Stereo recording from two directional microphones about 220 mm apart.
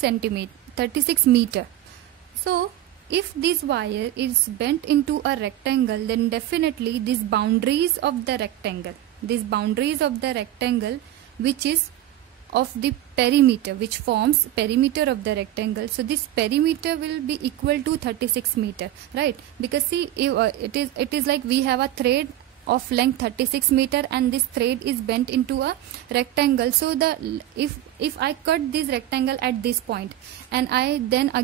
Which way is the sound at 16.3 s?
50° right (ahead or behind).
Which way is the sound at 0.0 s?
50° right (ahead or behind).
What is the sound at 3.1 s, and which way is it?
A woman's voice, 50° right (ahead or behind).